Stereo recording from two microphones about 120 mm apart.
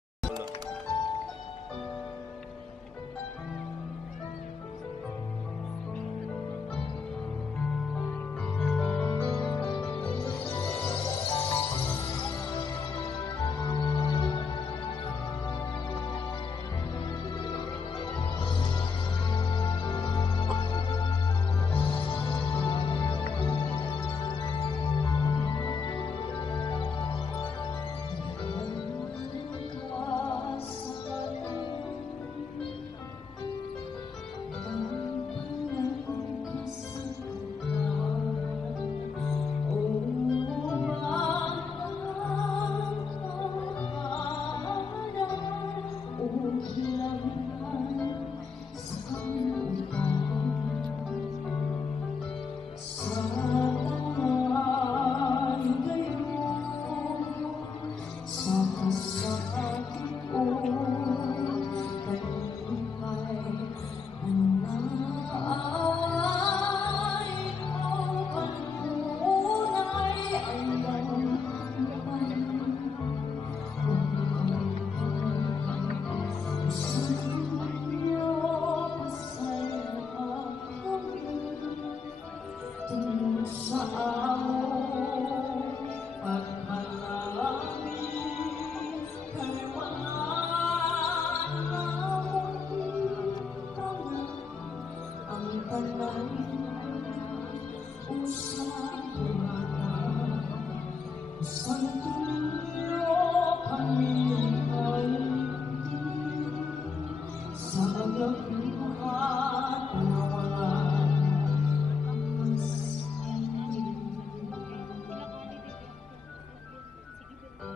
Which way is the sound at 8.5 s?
5° left (ahead or behind).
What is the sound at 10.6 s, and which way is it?
Music, 20° left (ahead or behind).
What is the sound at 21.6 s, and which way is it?
Music, 15° left (ahead or behind).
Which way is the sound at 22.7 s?
45° left (ahead or behind).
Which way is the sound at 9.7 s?
45° left (ahead or behind).